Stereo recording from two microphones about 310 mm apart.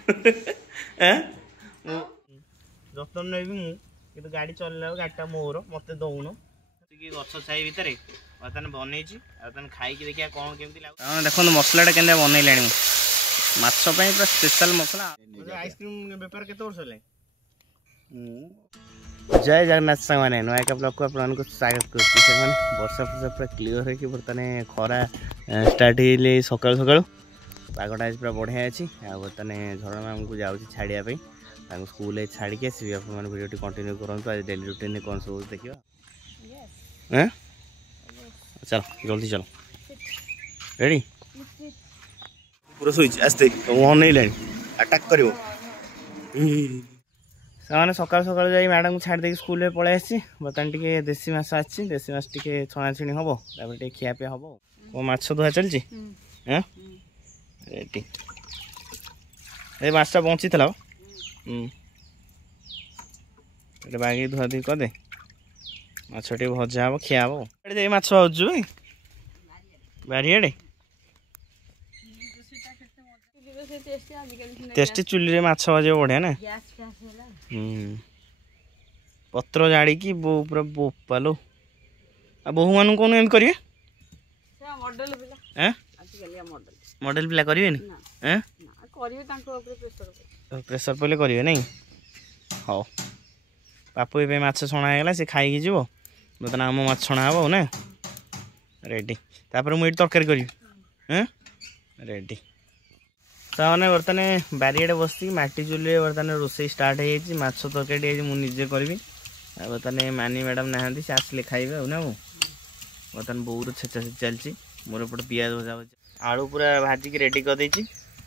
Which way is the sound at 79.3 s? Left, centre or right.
Centre.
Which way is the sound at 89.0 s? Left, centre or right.
Centre.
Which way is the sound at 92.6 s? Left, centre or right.
Right.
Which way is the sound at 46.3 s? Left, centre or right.
Centre.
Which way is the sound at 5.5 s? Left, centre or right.
Centre.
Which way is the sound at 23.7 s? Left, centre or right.
Centre.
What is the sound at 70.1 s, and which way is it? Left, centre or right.
Speech, centre.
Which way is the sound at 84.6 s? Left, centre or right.
Centre.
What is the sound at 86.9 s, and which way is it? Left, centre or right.
Speech, centre.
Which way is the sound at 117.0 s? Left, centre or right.
Right.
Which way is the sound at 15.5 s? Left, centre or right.
Centre.